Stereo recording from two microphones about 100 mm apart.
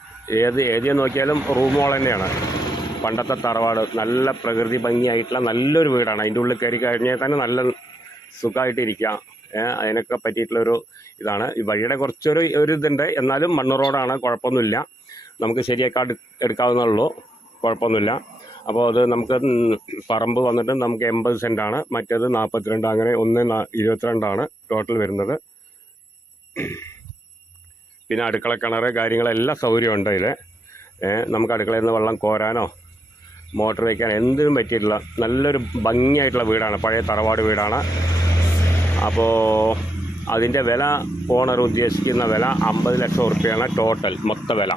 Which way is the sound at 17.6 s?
55° left (ahead or behind).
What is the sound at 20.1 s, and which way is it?
Speech, 50° left (ahead or behind).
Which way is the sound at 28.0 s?
5° left (ahead or behind).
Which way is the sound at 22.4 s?
30° left (ahead or behind).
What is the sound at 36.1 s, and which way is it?
Speech, 30° left (ahead or behind).